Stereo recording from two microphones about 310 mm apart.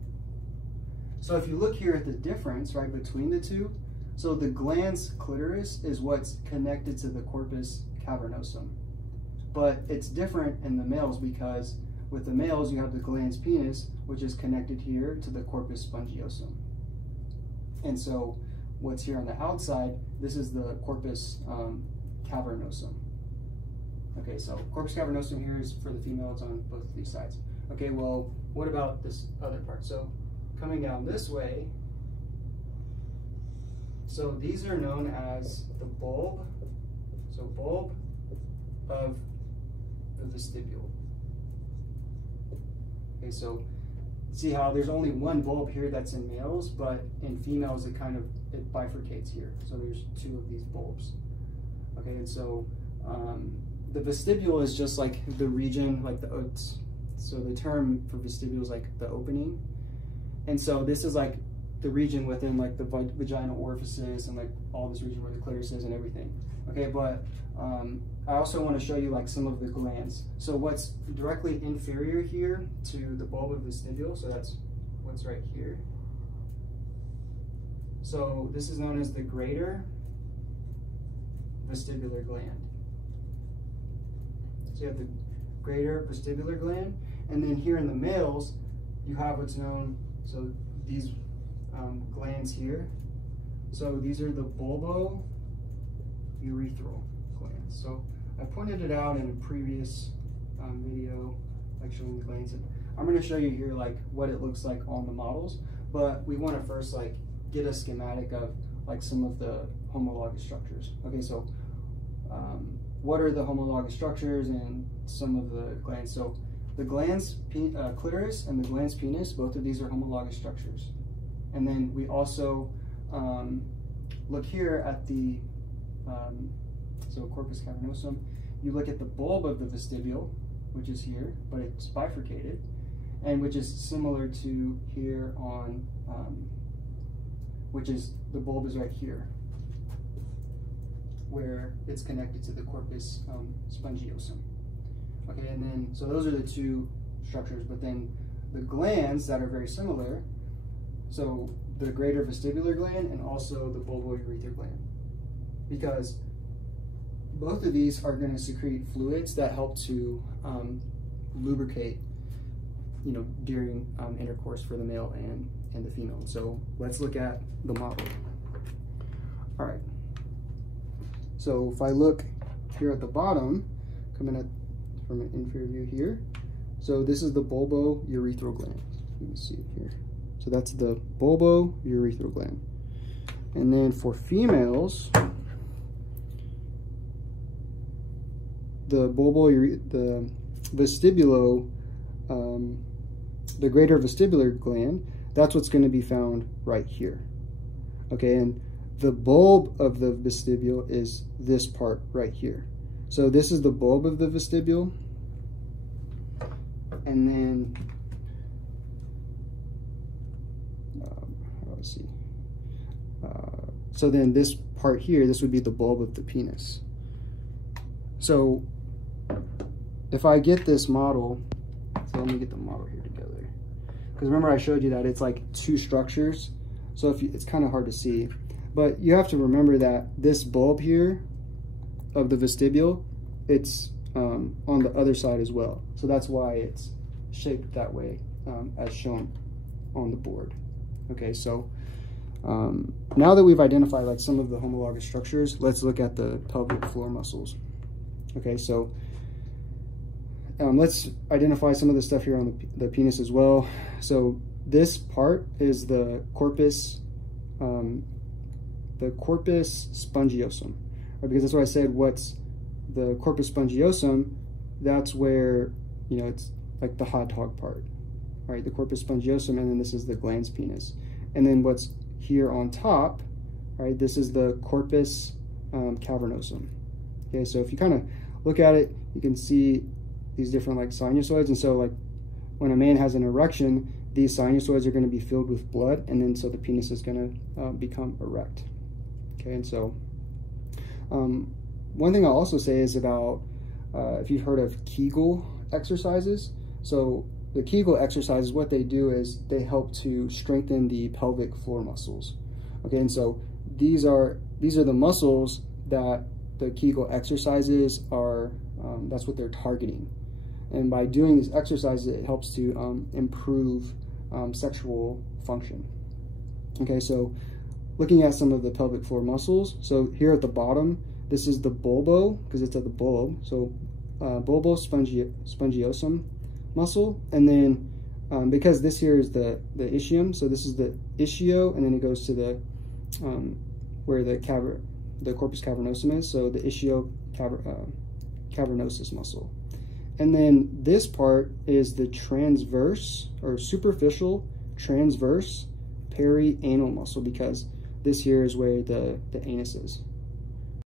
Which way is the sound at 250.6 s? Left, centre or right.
Left.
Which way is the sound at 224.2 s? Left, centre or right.
Centre.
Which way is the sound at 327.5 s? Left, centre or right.
Left.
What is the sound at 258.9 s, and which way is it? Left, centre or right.
Speech, left.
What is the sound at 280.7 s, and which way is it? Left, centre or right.
Speech, left.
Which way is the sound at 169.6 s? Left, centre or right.
Centre.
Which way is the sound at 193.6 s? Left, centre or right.
Centre.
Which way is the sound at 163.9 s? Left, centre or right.
Centre.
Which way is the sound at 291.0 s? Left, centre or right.
Left.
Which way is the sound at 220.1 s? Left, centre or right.
Centre.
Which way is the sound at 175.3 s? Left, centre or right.
Centre.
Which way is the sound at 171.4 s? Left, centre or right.
Centre.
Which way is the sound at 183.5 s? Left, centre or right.
Centre.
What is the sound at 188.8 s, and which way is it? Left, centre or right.
Speech, left.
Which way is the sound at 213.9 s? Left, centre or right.
Left.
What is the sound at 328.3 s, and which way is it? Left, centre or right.
Speech, left.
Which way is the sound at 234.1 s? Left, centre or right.
Left.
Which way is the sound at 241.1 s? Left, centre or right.
Left.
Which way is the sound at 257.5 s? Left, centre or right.
Left.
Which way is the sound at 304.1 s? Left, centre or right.
Centre.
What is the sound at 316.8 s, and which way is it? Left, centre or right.
Speech, centre.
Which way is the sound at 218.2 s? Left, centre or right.
Left.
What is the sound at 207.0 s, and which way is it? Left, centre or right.
Speech, left.